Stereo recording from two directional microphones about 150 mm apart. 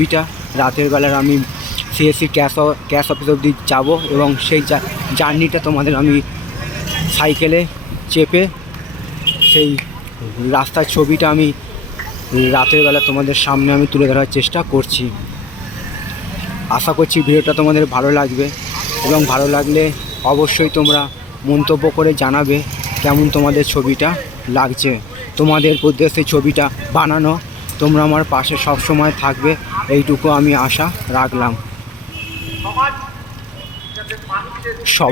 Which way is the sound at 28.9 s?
40° left (ahead or behind).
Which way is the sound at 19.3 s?
25° left (ahead or behind).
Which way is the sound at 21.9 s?
35° left (ahead or behind).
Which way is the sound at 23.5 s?
50° left (ahead or behind).